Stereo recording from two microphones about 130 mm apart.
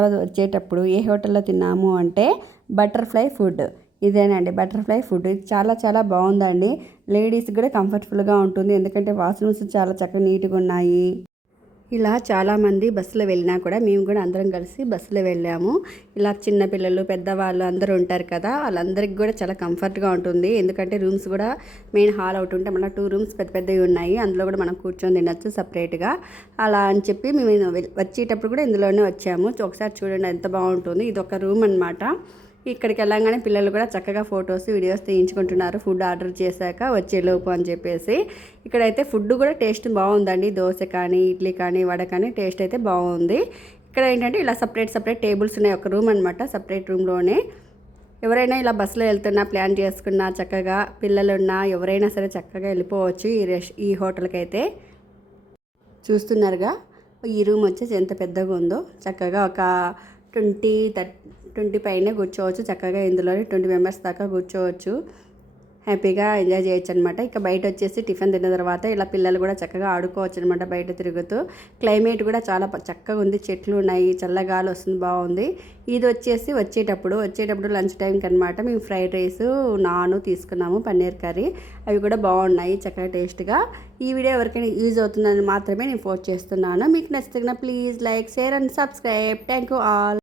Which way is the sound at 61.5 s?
20° right (ahead or behind).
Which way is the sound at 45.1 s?
10° right (ahead or behind).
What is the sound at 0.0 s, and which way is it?
Speech, 30° right (ahead or behind).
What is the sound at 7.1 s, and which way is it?
A woman's voice, 15° right (ahead or behind).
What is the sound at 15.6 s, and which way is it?
A woman's voice, centre (ahead or behind).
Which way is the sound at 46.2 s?
15° right (ahead or behind).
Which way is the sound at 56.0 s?
35° right (ahead or behind).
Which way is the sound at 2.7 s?
25° right (ahead or behind).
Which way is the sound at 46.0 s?
Centre (ahead or behind).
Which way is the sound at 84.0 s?
20° right (ahead or behind).